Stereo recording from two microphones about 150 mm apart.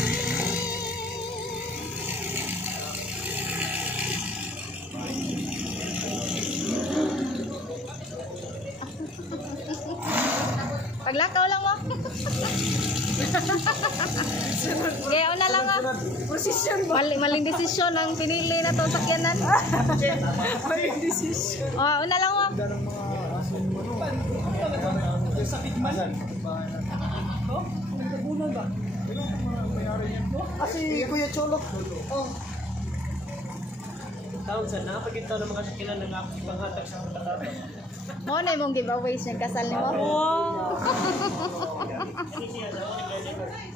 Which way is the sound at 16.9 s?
35° left (ahead or behind).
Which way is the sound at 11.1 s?
35° left (ahead or behind).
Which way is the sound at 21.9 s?
25° left (ahead or behind).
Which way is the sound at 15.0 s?
35° left (ahead or behind).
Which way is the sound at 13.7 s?
35° left (ahead or behind).